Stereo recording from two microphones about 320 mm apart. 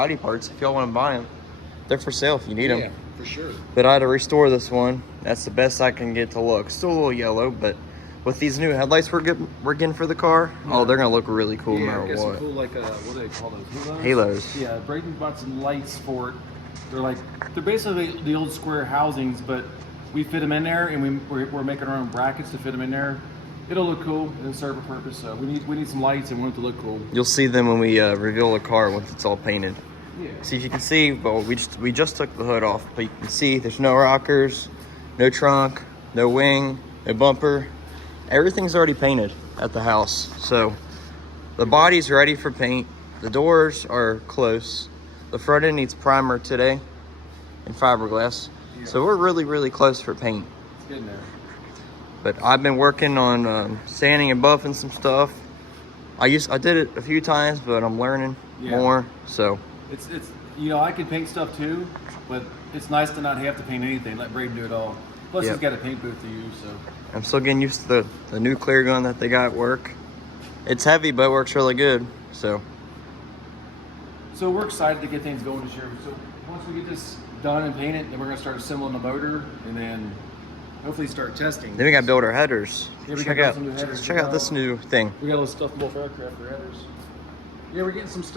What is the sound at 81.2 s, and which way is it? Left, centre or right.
Speech, right.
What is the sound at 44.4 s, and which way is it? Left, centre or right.
Speech, centre.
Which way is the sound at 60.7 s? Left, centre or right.
Centre.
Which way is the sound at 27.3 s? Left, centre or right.
Centre.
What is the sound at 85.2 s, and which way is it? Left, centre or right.
Speech, right.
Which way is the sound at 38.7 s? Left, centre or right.
Centre.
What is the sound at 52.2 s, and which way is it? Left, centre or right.
A man's voice, centre.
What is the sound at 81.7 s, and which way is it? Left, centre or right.
Speech, centre.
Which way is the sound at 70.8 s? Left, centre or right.
Centre.